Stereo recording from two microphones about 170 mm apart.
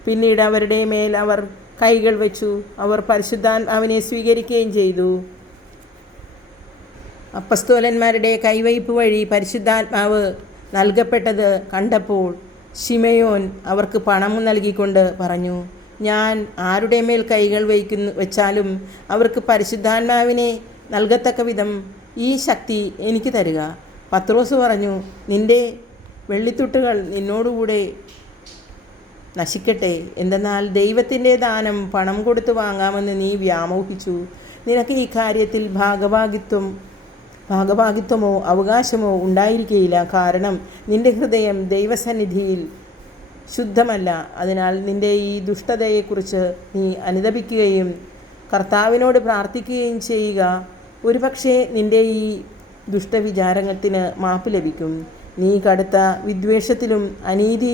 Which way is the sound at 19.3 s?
20° left (ahead or behind).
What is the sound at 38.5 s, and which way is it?
Speech, 15° left (ahead or behind).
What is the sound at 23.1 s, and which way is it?
A woman's voice, 20° left (ahead or behind).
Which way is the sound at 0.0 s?
20° left (ahead or behind).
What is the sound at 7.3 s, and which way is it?
A woman's voice, 20° left (ahead or behind).